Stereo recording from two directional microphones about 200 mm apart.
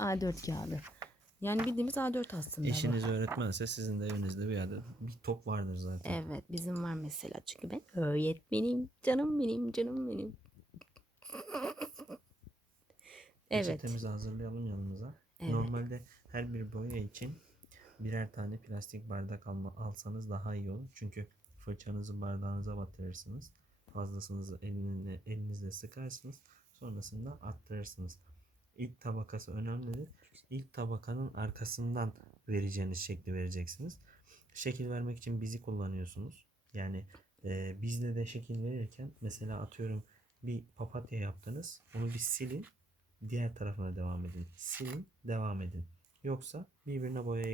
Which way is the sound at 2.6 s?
60° right (ahead or behind).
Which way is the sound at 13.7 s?
40° right (ahead or behind).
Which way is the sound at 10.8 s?
5° left (ahead or behind).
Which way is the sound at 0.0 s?
15° left (ahead or behind).